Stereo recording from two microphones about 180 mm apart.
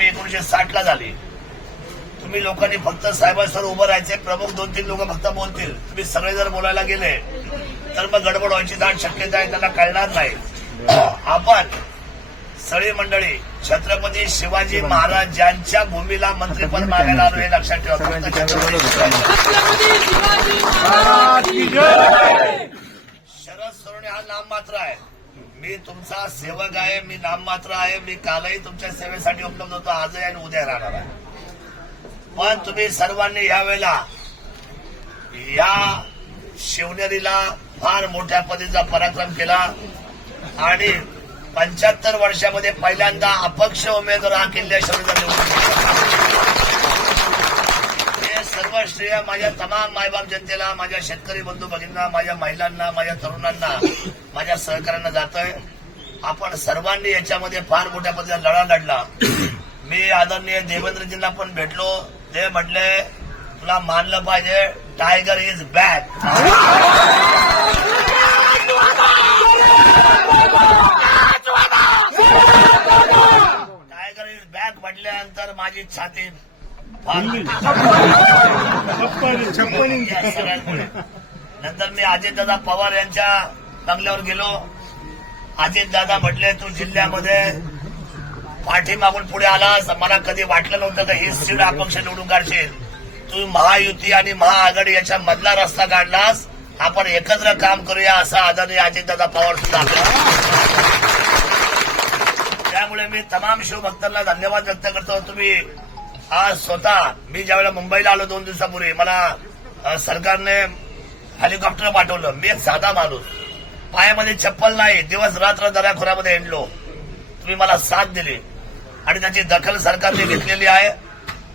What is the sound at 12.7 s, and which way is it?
A man's voice, centre (ahead or behind).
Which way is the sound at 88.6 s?
Centre (ahead or behind).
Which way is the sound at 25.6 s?
Centre (ahead or behind).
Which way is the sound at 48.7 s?
Centre (ahead or behind).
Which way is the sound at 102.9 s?
10° right (ahead or behind).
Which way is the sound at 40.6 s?
Centre (ahead or behind).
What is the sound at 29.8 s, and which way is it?
A man's voice, centre (ahead or behind).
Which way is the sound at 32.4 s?
Centre (ahead or behind).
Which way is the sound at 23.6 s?
Centre (ahead or behind).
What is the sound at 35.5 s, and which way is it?
A man's voice, 5° right (ahead or behind).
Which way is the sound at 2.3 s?
10° right (ahead or behind).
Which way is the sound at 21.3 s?
5° right (ahead or behind).